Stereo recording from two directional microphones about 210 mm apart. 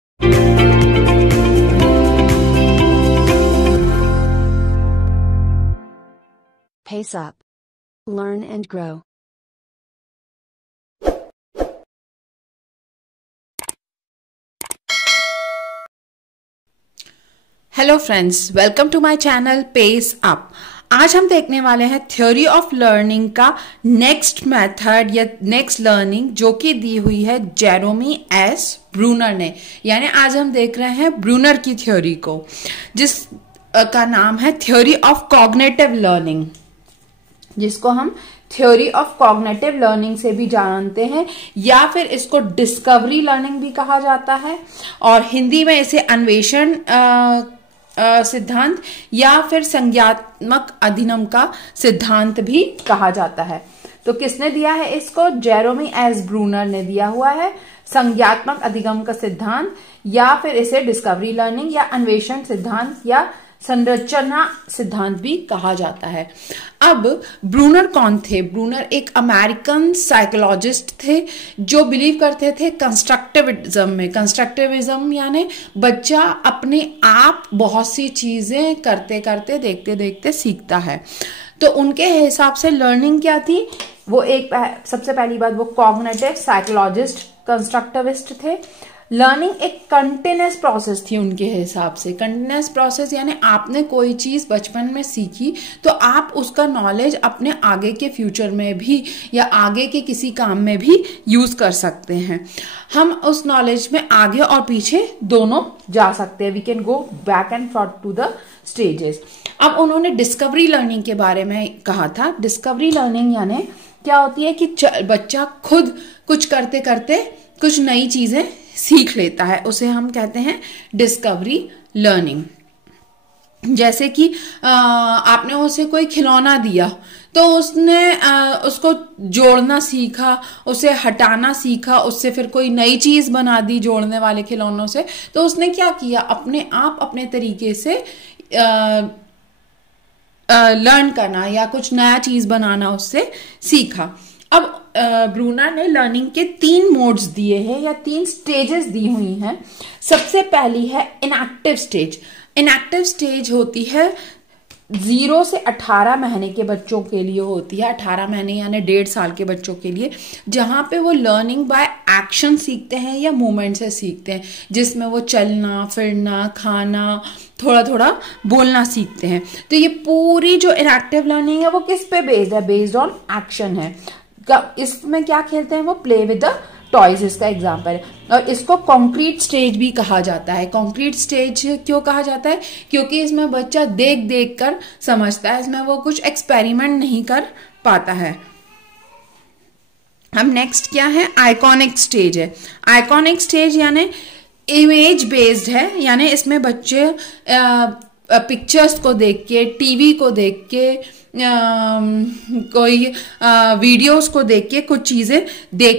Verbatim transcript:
Pace up. Learn and grow. Hello friends, welcome to my channel pace up. आज हम देखने वाले हैं थ्योरी ऑफ लर्निंग का नेक्स्ट मेथड या नेक्स्ट लर्निंग, जो कि दी हुई है जेरोमी एस ब्रूनर ने। यानी आज हम देख रहे हैं ब्रूनर की थ्योरी को, जिस का नाम है थ्योरी ऑफ कॉग्निटिव लर्निंग, जिसको हम थ्योरी ऑफ कॉग्निटिव लर्निंग से भी जानते हैं, या फिर इसको डिस्कवरी लर्निंग भी कहा जाता है, और हिंदी में इसे अन्वेषण सिद्धांत या फिर संज्ञात्मक अधिगम का सिद्धांत भी कहा जाता है। तो किसने दिया है इसको? जेरोमी एस ब्रूनर ने दिया हुआ है। संज्ञात्मक अधिगम का सिद्धांत, या फिर इसे डिस्कवरी लर्निंग या अन्वेषण सिद्धांत या संरचना सिद्धांत भी कहा जाता है। अब ब्रूनर कौन थे? ब्रूनर एक अमेरिकन साइकोलॉजिस्ट थे जो बिलीव करते थे कंस्ट्रक्टिविज्म में। कंस्ट्रक्टिविज्म यानी बच्चा अपने आप बहुत सी चीजें करते करते देखते देखते सीखता है। तो उनके हिसाब से लर्निंग क्या थी? वो एक सबसे पहली बात, वो कॉग्निटिव साइकोलॉजिस्ट कंस्ट्रक्टिविस्ट थे। लर्निंग एक कंटिन्यूअस प्रोसेस थी उनके हिसाब से। कंटिन्यूअस प्रोसेस यानी आपने कोई चीज बचपन में सीखी तो आप उसका नॉलेज अपने आगे के फ्यूचर में भी या आगे के किसी काम में भी यूज कर सकते हैं। हम उस नॉलेज में आगे और पीछे दोनों जा सकते हैं। We can go back and forward to the stages. अब उन्होंने डिस्कवरी लर्निंग के बारे में कहा था। डिस्कवरी लर्निंग यानी क्या होती है कि बच्चा खुद कुछ करते करते कुछ नई चीजें सीख लेता है, उसे हम कहते हैं डिस्कवरी लर्निंग। जैसे कि आ, आपने उसे कोई खिलौना दिया तो उसने आ, उसको जोड़ना सीखा, उसे हटाना सीखा, उससे फिर कोई नई चीज बना दी जोड़ने वाले खिलौनों से। तो उसने क्या किया? अपने आप अपने तरीके से आ, लर्न करना या कुछ नया चीज बनाना उससे सीखा। अब ब्रूनर ने लर्निंग के तीन मोड्स दिए हैं या तीन स्टेजेस दी हुई हैं। सबसे पहली है इनएक्टिव स्टेज। इनएक्टिव स्टेज होती है जीरो से अठारह महीने के बच्चों के लिए होती है। अठारह महीने यानी डेढ़ साल के बच्चों के लिए, जहां पे वो लर्निंग बाय एक्शन सीखते हैं या मूवमेंट से सीखते हैं, जिसमें वो चलना फिरना खाना थोड़ा थोड़ा बोलना सीखते हैं। तो ये पूरी जो इनएक्टिव लर्निंग है वो किस पे बेस्ड है? बेस्ड ऑन एक्शन है। इसमें क्या खेलते हैं वो? प्ले विद द टॉयज, इसका एग्जाम्पल है। और इसको कॉन्क्रीट स्टेज भी कहा जाता है। कॉन्क्रीट स्टेज क्यों कहा जाता है? क्योंकि इसमें बच्चा देख देख कर समझता है, इसमें वो कुछ एक्सपेरिमेंट नहीं कर पाता है। अब नेक्स्ट क्या है? आइकॉनिक स्टेज है। आइकॉनिक स्टेज यानी इमेज बेस्ड है, यानी इसमें बच्चे पिक्चर्स को देख के, टीवी को देख के, आ, कोई आ, वीडियोस को देख के कुछ चीजें देख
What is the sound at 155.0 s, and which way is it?
A woman's voice, 20° right (ahead or behind).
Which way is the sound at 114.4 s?
30° right (ahead or behind).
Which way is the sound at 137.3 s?
45° right (ahead or behind).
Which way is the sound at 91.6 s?
40° right (ahead or behind).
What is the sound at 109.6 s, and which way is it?
A woman's voice, 35° right (ahead or behind).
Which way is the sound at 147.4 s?
30° right (ahead or behind).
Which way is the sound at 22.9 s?
50° right (ahead or behind).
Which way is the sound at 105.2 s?
25° right (ahead or behind).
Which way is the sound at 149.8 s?
30° right (ahead or behind).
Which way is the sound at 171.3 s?
25° right (ahead or behind).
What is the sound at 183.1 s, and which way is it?
A woman's voice, 40° right (ahead or behind).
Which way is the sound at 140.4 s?
55° right (ahead or behind).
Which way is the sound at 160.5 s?
45° right (ahead or behind).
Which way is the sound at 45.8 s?
45° right (ahead or behind).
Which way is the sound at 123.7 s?
50° right (ahead or behind).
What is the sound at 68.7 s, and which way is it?
A woman's voice, 35° right (ahead or behind).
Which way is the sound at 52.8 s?
15° right (ahead or behind).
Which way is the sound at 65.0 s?
30° right (ahead or behind).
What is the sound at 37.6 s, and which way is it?
A woman's voice, 15° right (ahead or behind).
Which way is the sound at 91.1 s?
30° right (ahead or behind).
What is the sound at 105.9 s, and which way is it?
A woman's voice, 10° right (ahead or behind).